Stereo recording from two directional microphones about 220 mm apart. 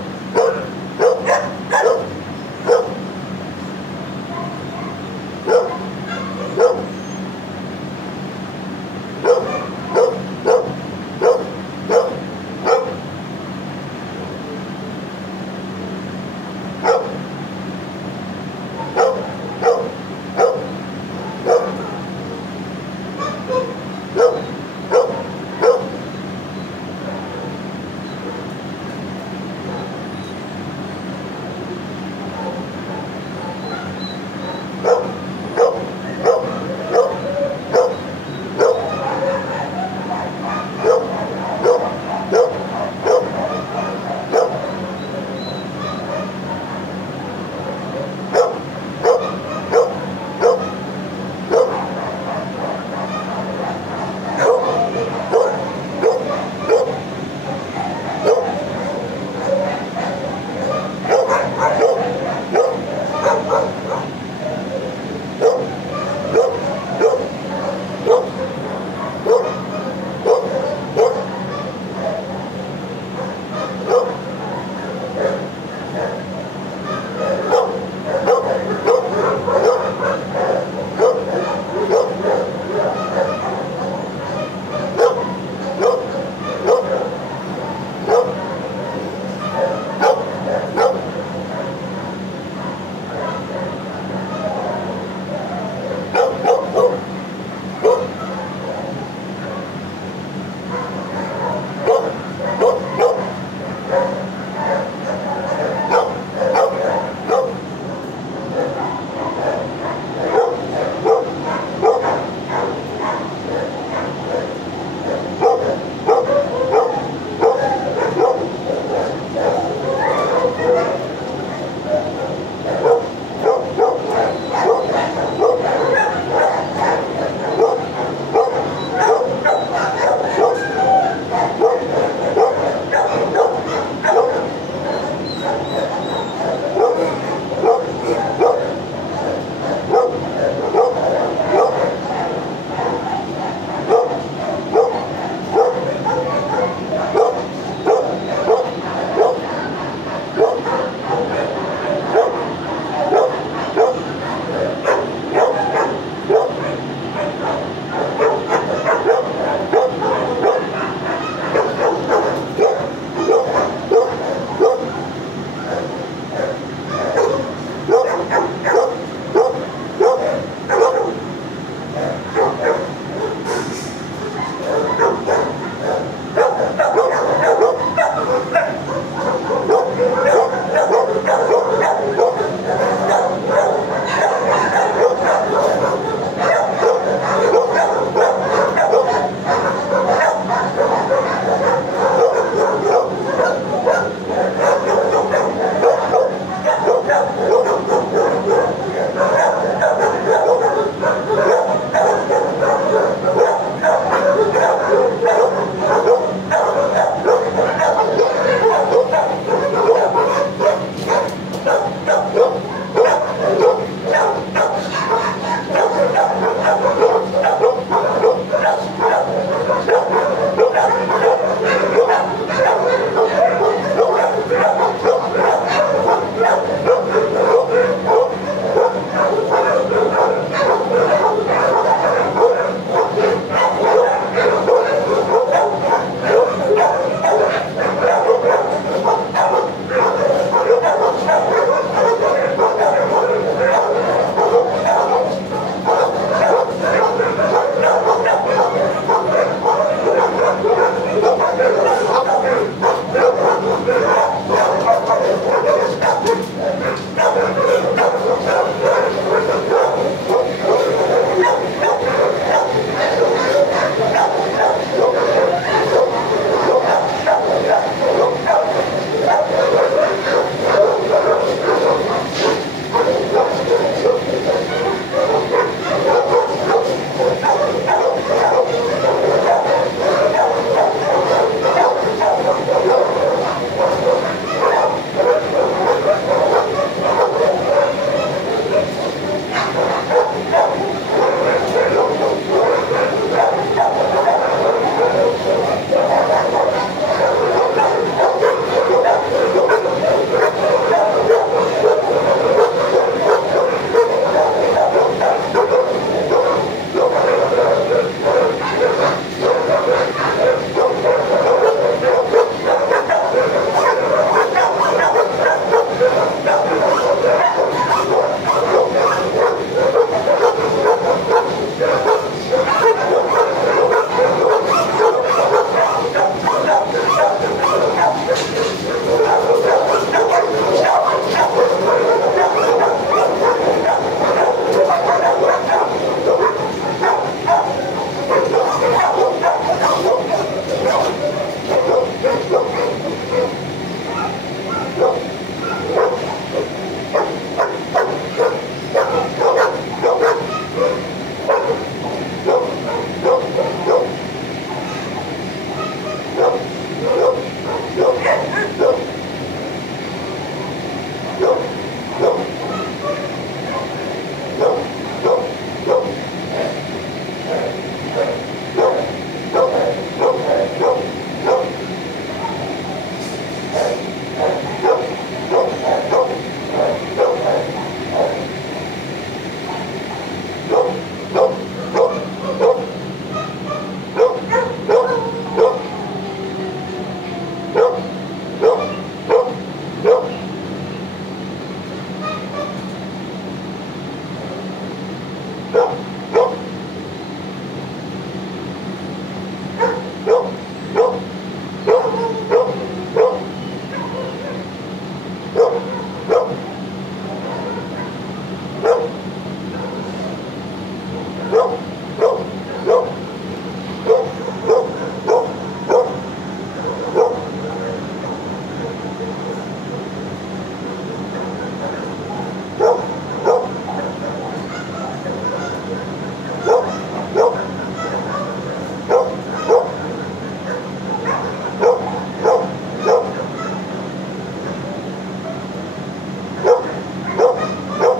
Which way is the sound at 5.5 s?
20° left (ahead or behind).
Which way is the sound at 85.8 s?
20° left (ahead or behind).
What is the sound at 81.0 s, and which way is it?
Bow-wow, 20° left (ahead or behind).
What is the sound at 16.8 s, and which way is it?
Dog, 20° left (ahead or behind).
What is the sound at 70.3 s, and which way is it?
Dog, 20° left (ahead or behind).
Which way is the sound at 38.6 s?
20° left (ahead or behind).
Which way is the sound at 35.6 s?
15° left (ahead or behind).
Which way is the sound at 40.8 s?
20° left (ahead or behind).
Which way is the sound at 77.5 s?
25° left (ahead or behind).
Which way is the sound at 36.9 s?
20° left (ahead or behind).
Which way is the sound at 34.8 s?
15° left (ahead or behind).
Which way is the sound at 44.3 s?
20° left (ahead or behind).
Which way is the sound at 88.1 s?
20° left (ahead or behind).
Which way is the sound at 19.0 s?
20° left (ahead or behind).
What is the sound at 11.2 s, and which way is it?
Dog, 20° left (ahead or behind).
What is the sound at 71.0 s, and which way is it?
Bow-wow, 25° left (ahead or behind).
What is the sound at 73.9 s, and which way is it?
Bow-wow, 20° left (ahead or behind).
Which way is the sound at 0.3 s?
20° left (ahead or behind).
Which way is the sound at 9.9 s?
20° left (ahead or behind).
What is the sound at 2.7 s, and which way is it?
Dog, 20° left (ahead or behind).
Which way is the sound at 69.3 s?
20° left (ahead or behind).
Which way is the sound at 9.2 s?
20° left (ahead or behind).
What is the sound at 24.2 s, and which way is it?
Dog, 20° left (ahead or behind).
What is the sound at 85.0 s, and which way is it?
Dog, 20° left (ahead or behind).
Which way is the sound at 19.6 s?
20° left (ahead or behind).